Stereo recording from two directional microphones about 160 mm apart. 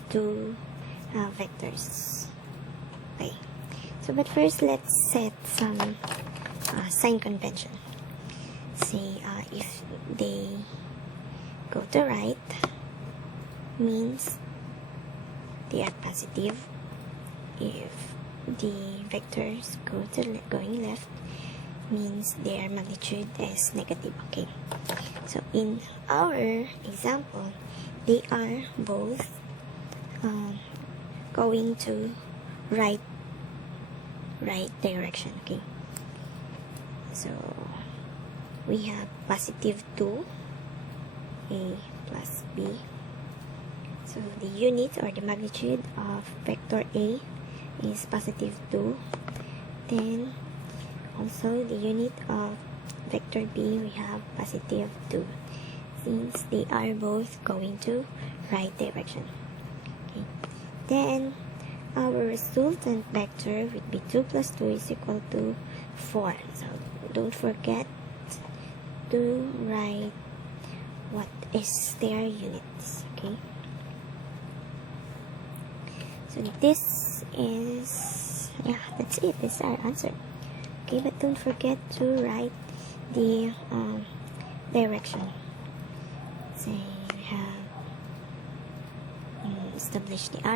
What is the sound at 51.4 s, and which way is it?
A woman's voice, 45° right (ahead or behind).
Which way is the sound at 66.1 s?
45° right (ahead or behind).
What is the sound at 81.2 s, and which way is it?
Speech, 45° right (ahead or behind).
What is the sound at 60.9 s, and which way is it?
A woman's voice, 50° right (ahead or behind).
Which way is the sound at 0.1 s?
45° right (ahead or behind).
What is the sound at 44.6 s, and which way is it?
A woman's voice, 50° right (ahead or behind).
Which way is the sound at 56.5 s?
45° right (ahead or behind).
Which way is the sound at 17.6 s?
45° right (ahead or behind).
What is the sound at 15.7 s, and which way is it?
A woman's voice, 45° right (ahead or behind).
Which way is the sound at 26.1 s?
45° right (ahead or behind).